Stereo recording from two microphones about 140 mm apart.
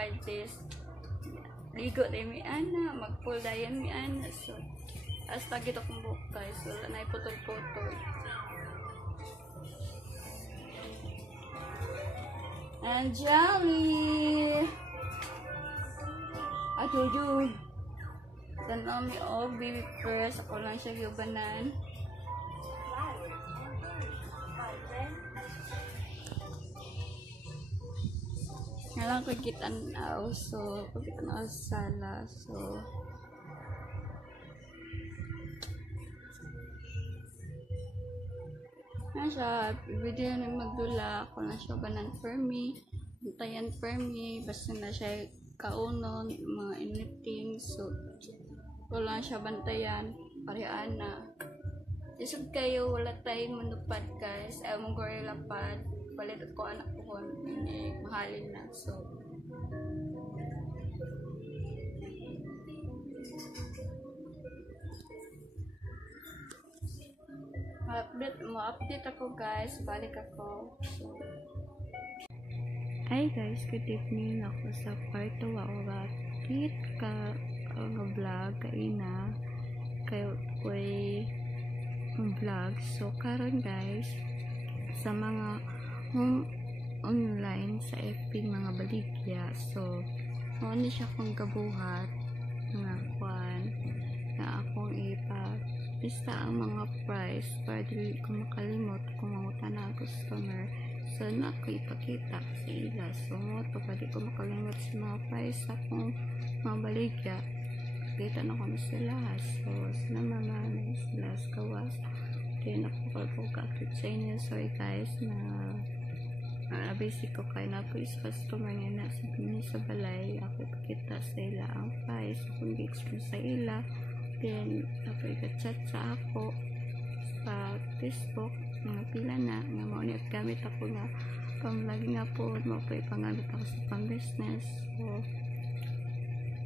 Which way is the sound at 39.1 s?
15° right (ahead or behind).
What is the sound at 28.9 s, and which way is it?
Music, 10° right (ahead or behind).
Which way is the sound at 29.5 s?
5° right (ahead or behind).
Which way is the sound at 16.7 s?
25° right (ahead or behind).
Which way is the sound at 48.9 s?
5° right (ahead or behind).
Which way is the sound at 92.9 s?
5° right (ahead or behind).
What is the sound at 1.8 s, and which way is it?
A woman's voice, 5° right (ahead or behind).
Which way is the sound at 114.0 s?
10° right (ahead or behind).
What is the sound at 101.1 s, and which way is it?
Speech, 5° right (ahead or behind).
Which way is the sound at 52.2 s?
5° right (ahead or behind).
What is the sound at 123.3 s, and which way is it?
Speech, centre (ahead or behind).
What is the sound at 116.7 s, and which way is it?
Speech, 5° right (ahead or behind).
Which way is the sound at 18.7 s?
25° right (ahead or behind).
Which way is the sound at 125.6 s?
5° right (ahead or behind).